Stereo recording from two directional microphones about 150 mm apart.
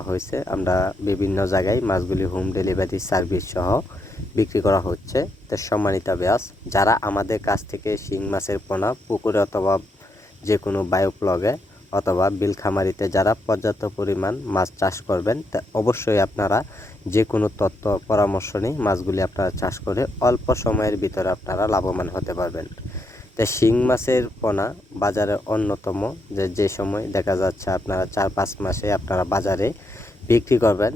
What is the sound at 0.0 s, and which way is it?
Speech, 20° left (ahead or behind).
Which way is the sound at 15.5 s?
15° left (ahead or behind).